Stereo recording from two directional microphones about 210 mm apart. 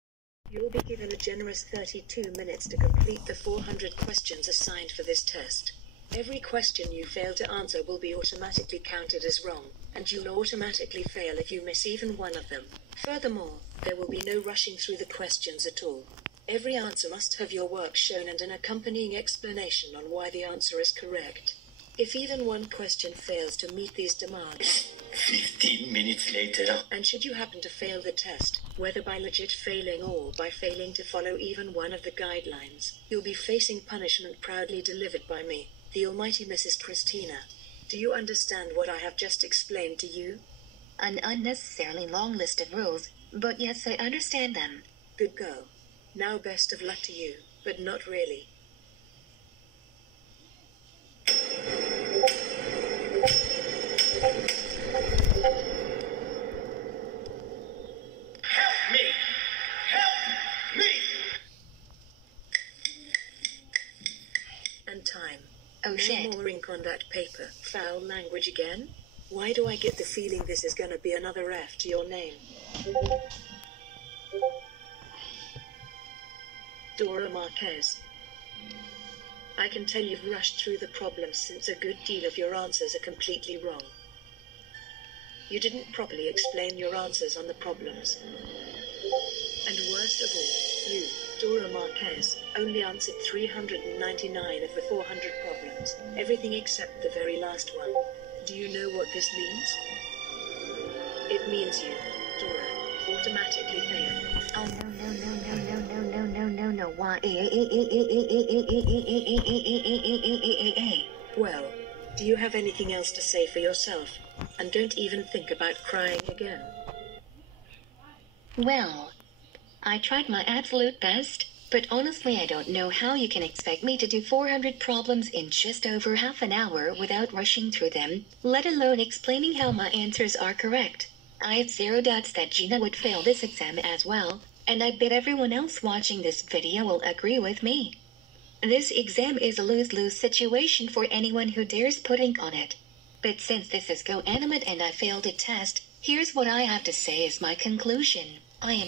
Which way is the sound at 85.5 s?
30° right (ahead or behind).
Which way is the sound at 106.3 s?
45° right (ahead or behind).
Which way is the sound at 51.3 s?
45° right (ahead or behind).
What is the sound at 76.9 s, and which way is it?
A man's voice, 35° right (ahead or behind).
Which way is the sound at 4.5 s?
45° right (ahead or behind).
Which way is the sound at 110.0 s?
25° right (ahead or behind).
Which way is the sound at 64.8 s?
50° right (ahead or behind).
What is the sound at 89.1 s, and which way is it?
Speech, 30° right (ahead or behind).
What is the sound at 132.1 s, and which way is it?
A woman's voice, 35° right (ahead or behind).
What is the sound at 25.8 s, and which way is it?
Speech, 40° right (ahead or behind).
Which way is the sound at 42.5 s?
45° right (ahead or behind).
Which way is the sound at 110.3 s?
40° right (ahead or behind).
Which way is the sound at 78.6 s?
35° right (ahead or behind).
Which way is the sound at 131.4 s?
25° right (ahead or behind).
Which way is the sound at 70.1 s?
50° right (ahead or behind).